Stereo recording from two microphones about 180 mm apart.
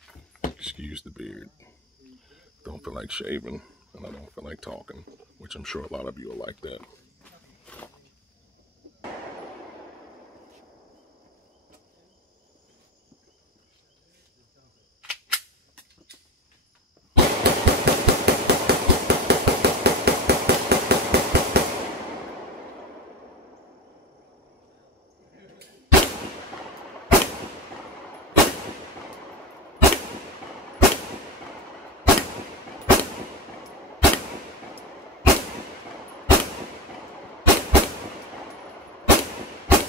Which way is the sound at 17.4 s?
65° right (ahead or behind).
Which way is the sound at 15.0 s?
5° right (ahead or behind).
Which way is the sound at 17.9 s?
65° right (ahead or behind).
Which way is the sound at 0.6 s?
5° right (ahead or behind).